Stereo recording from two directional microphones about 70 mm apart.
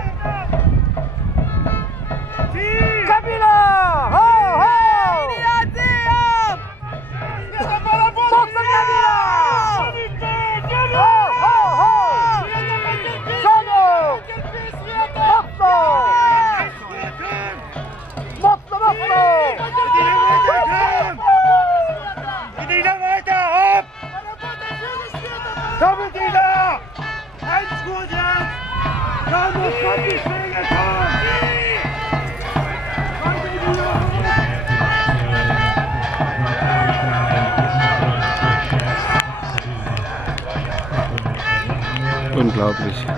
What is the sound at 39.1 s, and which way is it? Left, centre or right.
Run, left.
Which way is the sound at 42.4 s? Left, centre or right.
Centre.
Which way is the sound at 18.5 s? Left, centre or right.
Left.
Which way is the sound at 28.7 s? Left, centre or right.
Centre.